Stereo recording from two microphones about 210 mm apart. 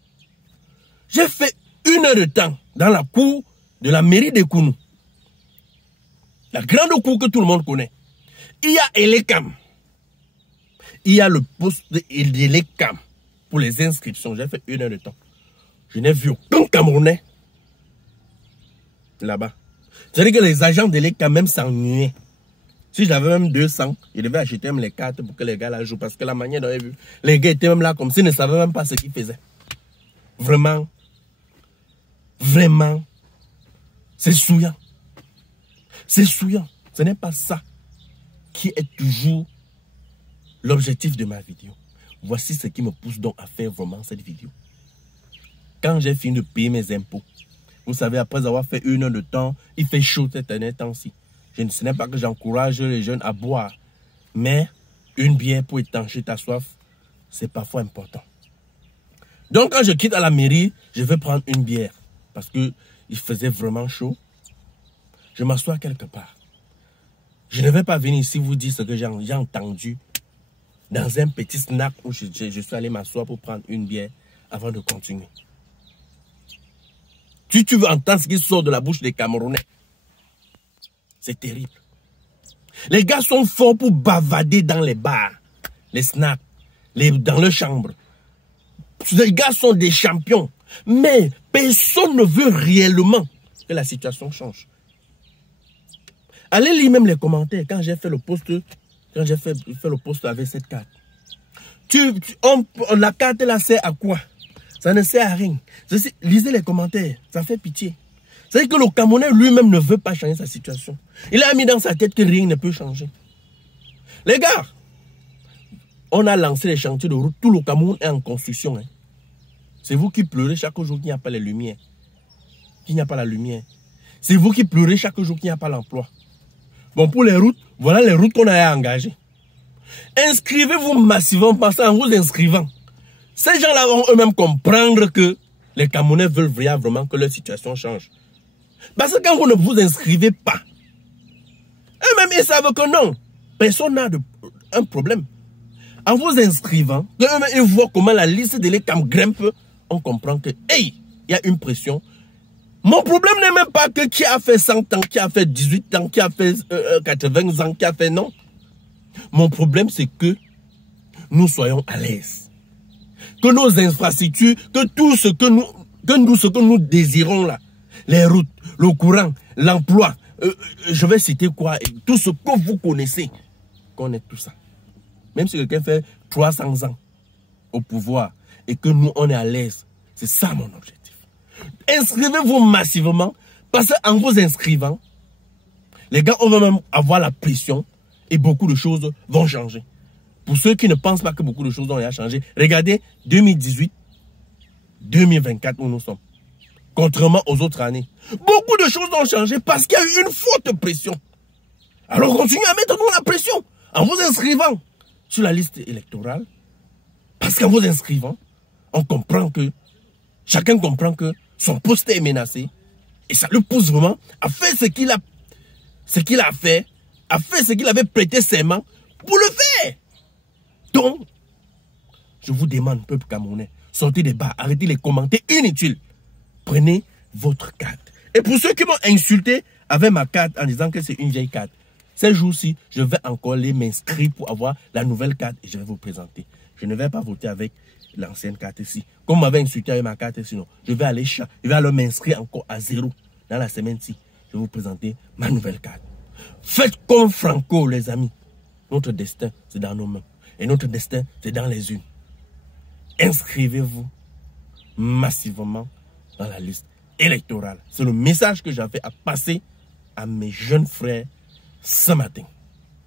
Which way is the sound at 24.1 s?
10° left (ahead or behind).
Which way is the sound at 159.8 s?
5° left (ahead or behind).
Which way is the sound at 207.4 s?
5° left (ahead or behind).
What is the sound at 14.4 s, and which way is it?
Speech, 25° right (ahead or behind).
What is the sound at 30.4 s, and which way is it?
Speech, 25° right (ahead or behind).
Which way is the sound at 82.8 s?
10° left (ahead or behind).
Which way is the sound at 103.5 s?
10° left (ahead or behind).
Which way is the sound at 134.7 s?
30° right (ahead or behind).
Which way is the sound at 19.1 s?
25° right (ahead or behind).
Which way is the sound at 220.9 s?
5° left (ahead or behind).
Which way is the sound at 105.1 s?
30° right (ahead or behind).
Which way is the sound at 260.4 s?
30° right (ahead or behind).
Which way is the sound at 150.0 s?
10° left (ahead or behind).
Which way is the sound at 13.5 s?
5° left (ahead or behind).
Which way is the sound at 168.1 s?
10° left (ahead or behind).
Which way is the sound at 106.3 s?
5° left (ahead or behind).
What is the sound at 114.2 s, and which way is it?
Speech, 5° left (ahead or behind).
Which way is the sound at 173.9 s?
5° left (ahead or behind).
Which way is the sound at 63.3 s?
10° left (ahead or behind).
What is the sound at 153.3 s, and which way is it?
Speech, 5° left (ahead or behind).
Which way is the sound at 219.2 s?
30° right (ahead or behind).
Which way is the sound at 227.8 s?
35° right (ahead or behind).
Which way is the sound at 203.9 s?
10° left (ahead or behind).